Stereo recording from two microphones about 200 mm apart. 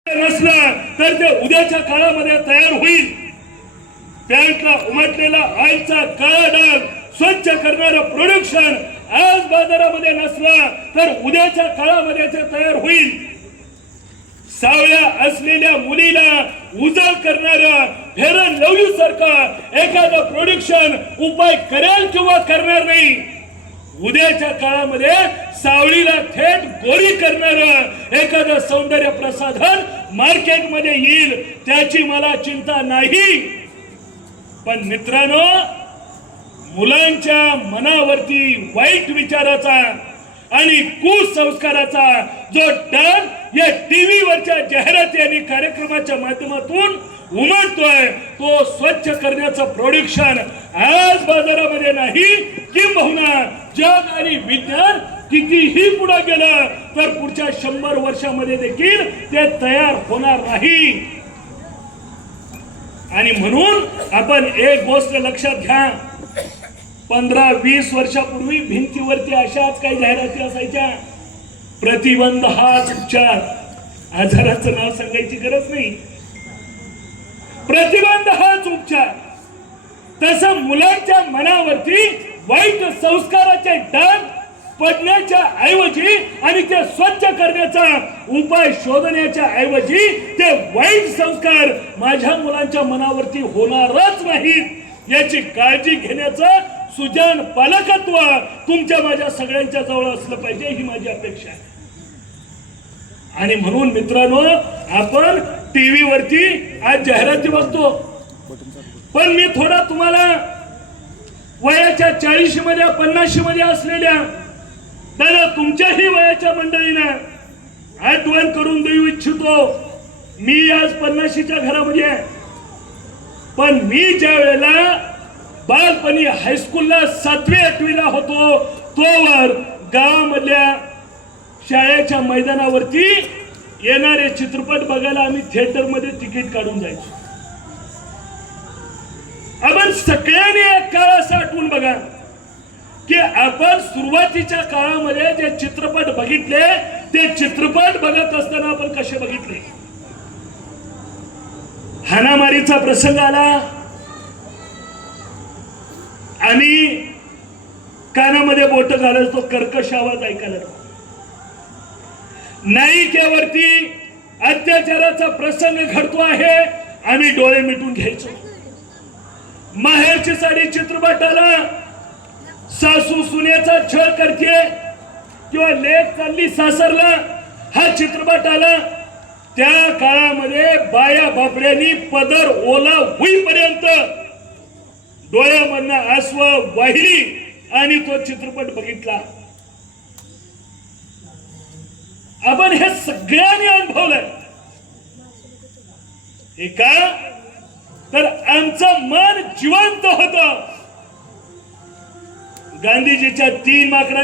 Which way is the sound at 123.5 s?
45° left (ahead or behind).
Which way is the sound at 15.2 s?
45° left (ahead or behind).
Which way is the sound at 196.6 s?
45° left (ahead or behind).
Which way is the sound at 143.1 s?
45° left (ahead or behind).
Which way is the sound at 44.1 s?
45° left (ahead or behind).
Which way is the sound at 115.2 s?
45° left (ahead or behind).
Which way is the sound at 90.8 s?
40° left (ahead or behind).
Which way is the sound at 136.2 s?
45° left (ahead or behind).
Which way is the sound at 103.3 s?
45° left (ahead or behind).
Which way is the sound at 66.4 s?
60° left (ahead or behind).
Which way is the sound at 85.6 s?
45° left (ahead or behind).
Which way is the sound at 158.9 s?
45° left (ahead or behind).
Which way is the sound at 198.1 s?
45° left (ahead or behind).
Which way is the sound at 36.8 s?
40° left (ahead or behind).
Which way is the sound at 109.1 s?
45° left (ahead or behind).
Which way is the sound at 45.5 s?
40° left (ahead or behind).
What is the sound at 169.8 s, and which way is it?
A man's voice, 45° left (ahead or behind).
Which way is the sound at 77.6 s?
50° left (ahead or behind).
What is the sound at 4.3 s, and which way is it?
A man's voice, 45° left (ahead or behind).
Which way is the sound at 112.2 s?
40° left (ahead or behind).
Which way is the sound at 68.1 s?
45° left (ahead or behind).